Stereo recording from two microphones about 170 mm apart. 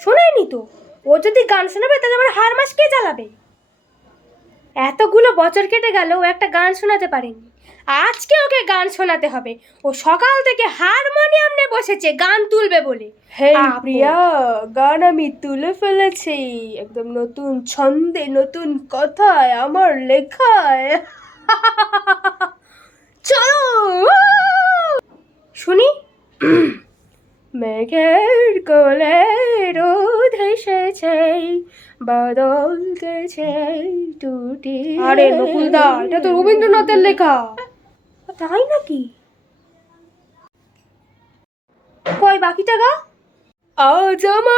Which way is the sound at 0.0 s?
15° left (ahead or behind).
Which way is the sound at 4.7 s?
10° left (ahead or behind).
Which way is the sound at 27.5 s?
10° left (ahead or behind).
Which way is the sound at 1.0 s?
15° left (ahead or behind).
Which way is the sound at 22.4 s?
10° left (ahead or behind).